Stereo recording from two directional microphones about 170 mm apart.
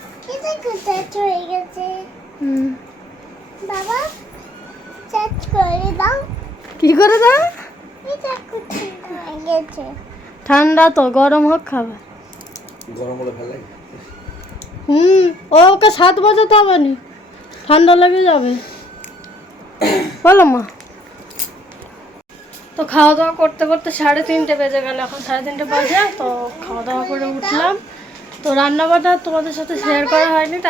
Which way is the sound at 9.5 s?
10° right (ahead or behind).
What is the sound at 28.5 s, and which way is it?
A child's voice, 5° left (ahead or behind).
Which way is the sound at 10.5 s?
10° left (ahead or behind).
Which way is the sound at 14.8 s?
35° left (ahead or behind).